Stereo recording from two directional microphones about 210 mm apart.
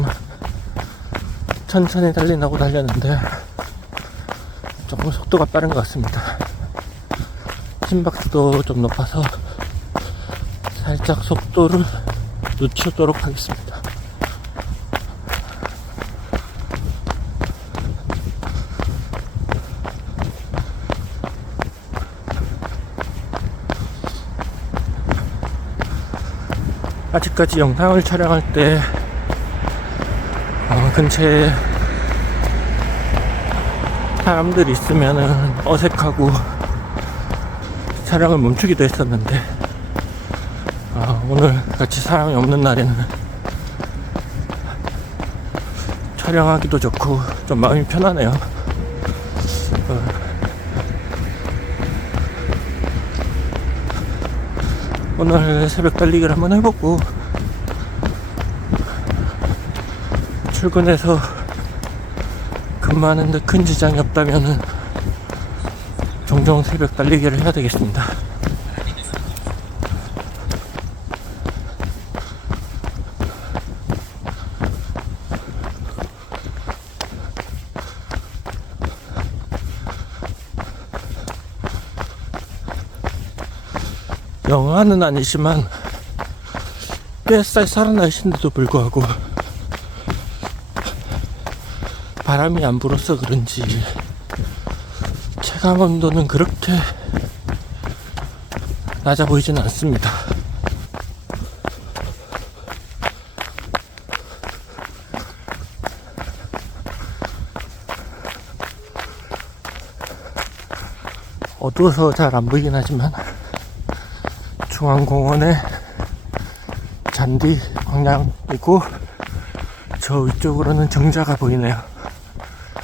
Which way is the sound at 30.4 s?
40° right (ahead or behind).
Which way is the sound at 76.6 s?
5° right (ahead or behind).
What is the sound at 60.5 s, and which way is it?
Speech, 10° right (ahead or behind).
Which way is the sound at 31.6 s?
55° right (ahead or behind).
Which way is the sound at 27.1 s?
10° right (ahead or behind).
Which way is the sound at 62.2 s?
5° right (ahead or behind).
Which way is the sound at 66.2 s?
15° right (ahead or behind).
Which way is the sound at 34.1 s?
10° right (ahead or behind).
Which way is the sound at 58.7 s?
5° right (ahead or behind).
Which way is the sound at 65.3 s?
Centre (ahead or behind).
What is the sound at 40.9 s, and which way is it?
Speech, 15° right (ahead or behind).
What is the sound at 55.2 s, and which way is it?
Speech, 15° right (ahead or behind).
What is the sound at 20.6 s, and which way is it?
Walk, centre (ahead or behind).